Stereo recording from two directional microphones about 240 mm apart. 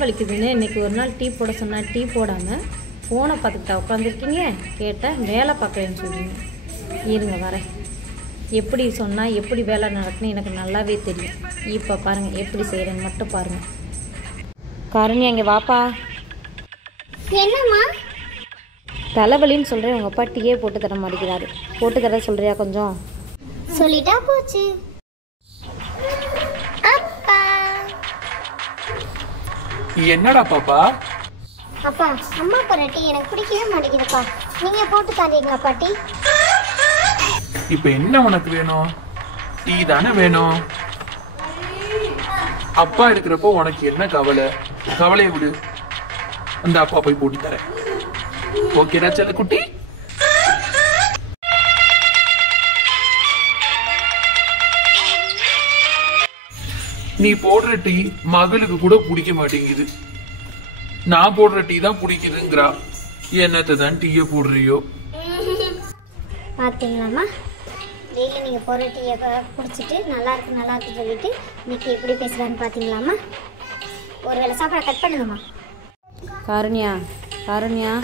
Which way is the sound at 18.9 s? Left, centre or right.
Right.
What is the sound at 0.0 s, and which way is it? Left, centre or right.
A woman's voice, right.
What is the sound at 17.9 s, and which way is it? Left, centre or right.
Giggle, right.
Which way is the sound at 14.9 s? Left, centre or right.
Right.